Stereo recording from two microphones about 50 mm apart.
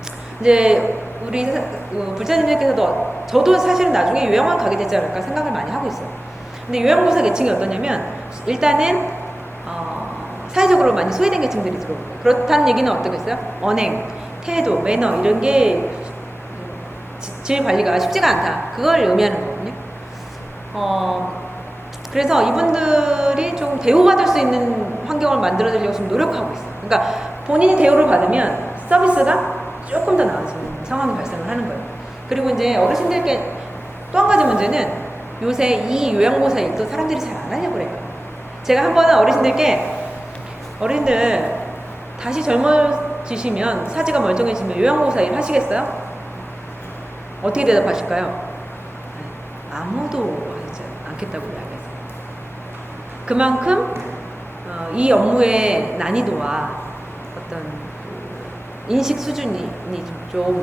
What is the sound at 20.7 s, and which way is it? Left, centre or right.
A woman's voice, centre.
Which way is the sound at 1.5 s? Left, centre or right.
Centre.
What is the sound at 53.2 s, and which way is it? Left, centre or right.
A woman's voice, right.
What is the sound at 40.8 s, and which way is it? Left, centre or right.
A woman's voice, centre.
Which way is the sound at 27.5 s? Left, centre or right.
Right.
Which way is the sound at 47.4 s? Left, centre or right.
Centre.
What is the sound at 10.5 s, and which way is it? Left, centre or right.
A woman's voice, centre.